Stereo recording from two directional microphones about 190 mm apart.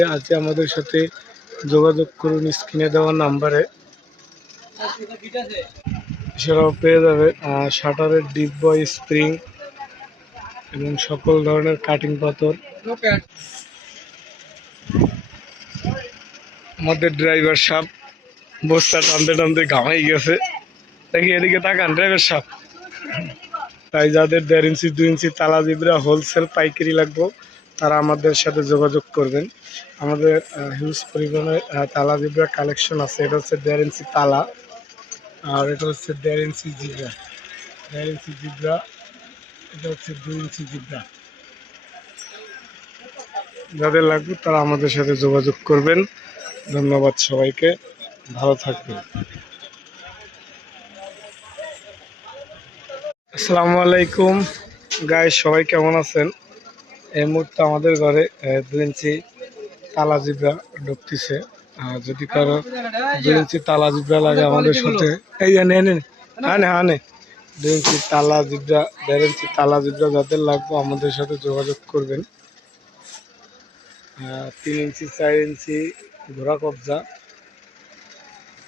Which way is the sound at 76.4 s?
15° left (ahead or behind).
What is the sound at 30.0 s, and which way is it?
Speech, 15° left (ahead or behind).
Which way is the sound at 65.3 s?
10° right (ahead or behind).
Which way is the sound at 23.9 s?
Centre (ahead or behind).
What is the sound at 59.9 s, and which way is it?
Speech, 5° right (ahead or behind).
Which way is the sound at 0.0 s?
10° right (ahead or behind).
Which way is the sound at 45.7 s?
15° right (ahead or behind).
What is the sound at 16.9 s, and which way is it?
Speech, 5° left (ahead or behind).